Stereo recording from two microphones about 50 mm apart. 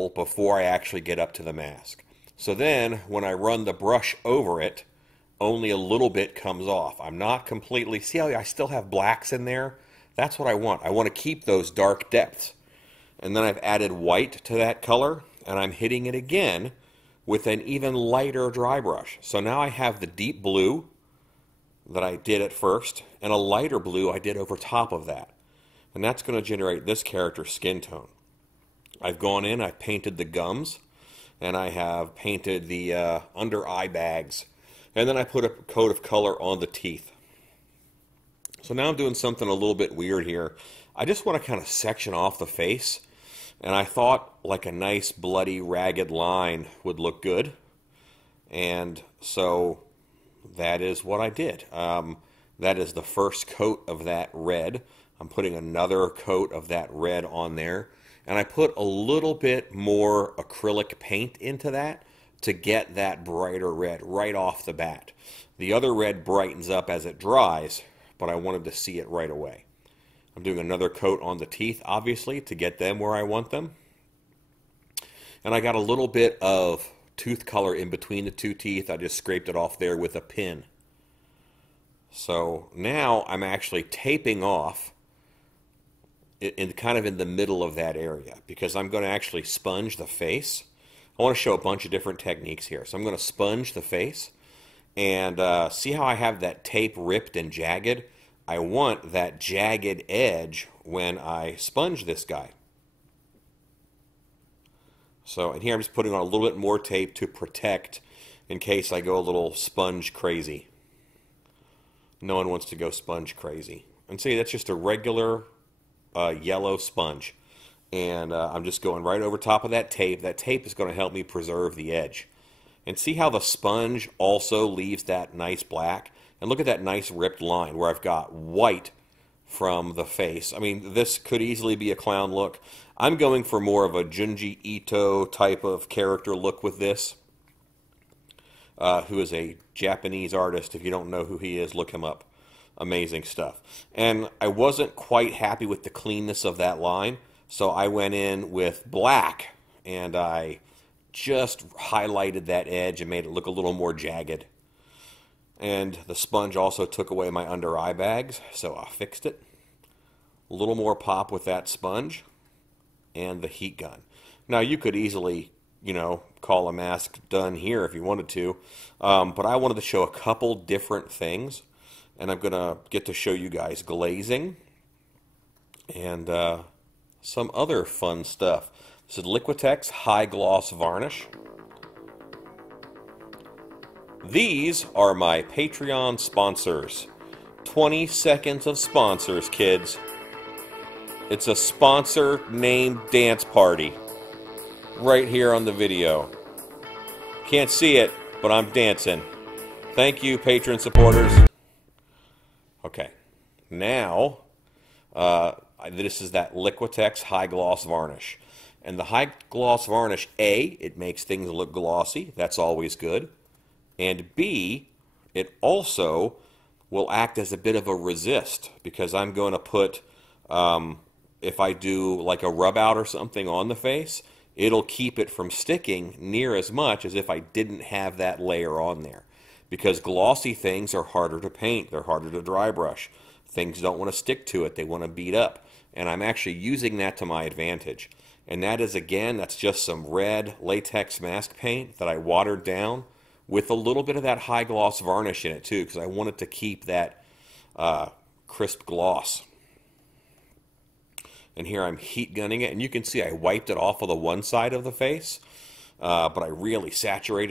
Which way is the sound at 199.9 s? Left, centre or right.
Centre.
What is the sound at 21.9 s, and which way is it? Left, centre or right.
Speech, centre.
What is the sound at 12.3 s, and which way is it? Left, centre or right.
Speech, left.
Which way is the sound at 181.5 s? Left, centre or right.
Centre.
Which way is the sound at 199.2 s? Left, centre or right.
Right.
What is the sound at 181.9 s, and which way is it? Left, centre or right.
Music, right.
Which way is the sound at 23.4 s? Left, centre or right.
Centre.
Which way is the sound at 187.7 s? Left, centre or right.
Centre.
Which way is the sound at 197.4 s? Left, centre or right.
Centre.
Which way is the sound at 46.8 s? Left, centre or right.
Centre.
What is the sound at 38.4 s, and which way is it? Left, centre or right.
Speech, centre.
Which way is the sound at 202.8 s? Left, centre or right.
Centre.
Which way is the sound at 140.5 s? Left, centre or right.
Centre.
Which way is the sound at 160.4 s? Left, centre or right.
Centre.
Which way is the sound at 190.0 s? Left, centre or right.
Right.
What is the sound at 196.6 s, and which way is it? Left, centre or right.
Music, right.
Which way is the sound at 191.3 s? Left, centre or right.
Centre.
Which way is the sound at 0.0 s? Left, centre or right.
Centre.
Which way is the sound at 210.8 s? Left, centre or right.
Centre.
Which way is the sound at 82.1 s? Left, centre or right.
Centre.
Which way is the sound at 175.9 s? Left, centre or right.
Centre.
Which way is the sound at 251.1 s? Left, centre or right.
Centre.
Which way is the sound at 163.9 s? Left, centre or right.
Centre.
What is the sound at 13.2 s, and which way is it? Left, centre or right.
A man's voice, centre.